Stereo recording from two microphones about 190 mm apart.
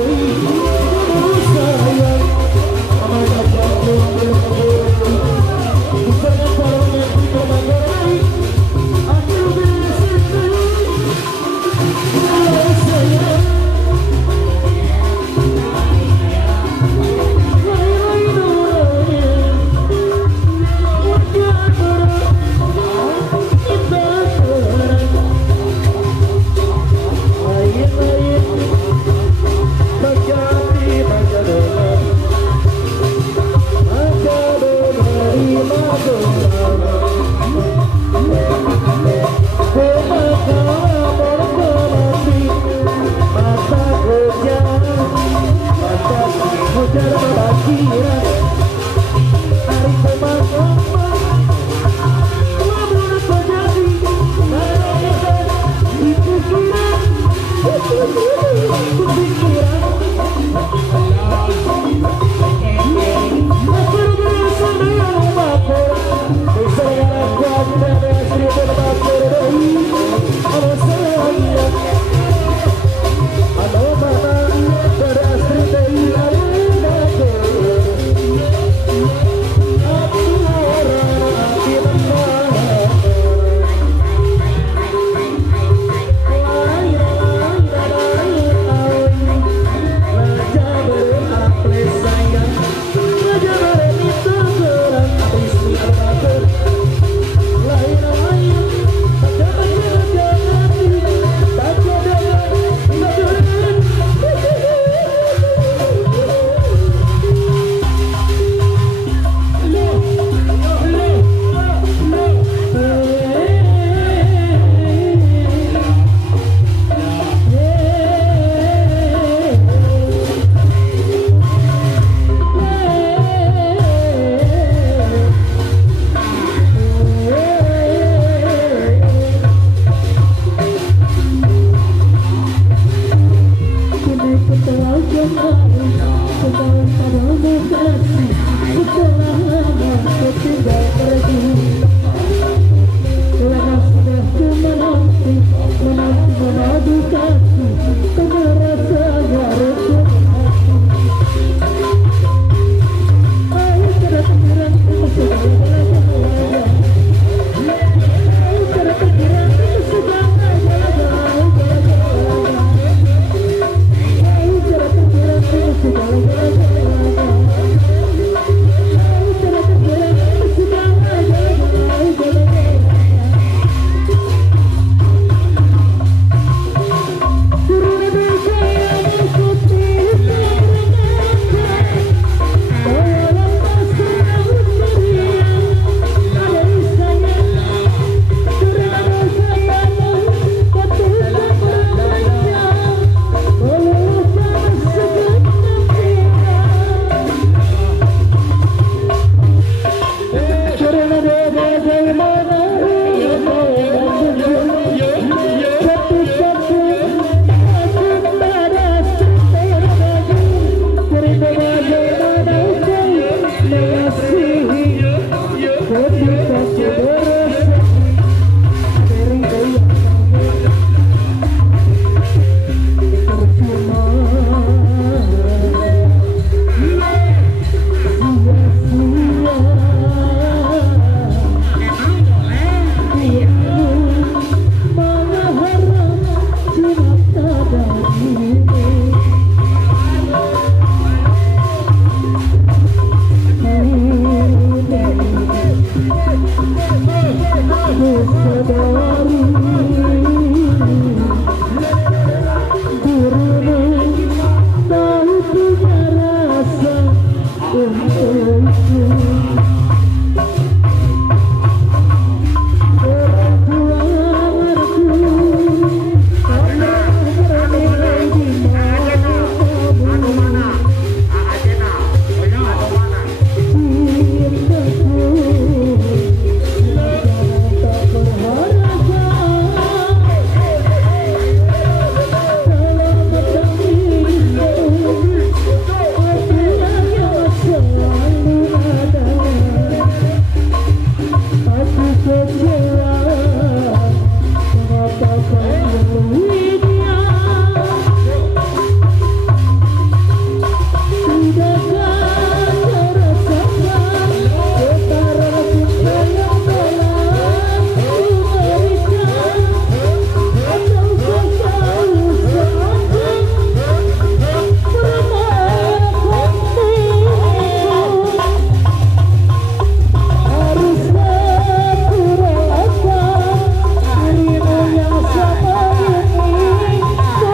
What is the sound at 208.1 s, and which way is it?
Music, 50° left (ahead or behind).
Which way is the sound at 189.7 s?
40° left (ahead or behind).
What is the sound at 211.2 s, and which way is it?
Music, 50° left (ahead or behind).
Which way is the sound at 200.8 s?
45° left (ahead or behind).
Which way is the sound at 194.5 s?
45° left (ahead or behind).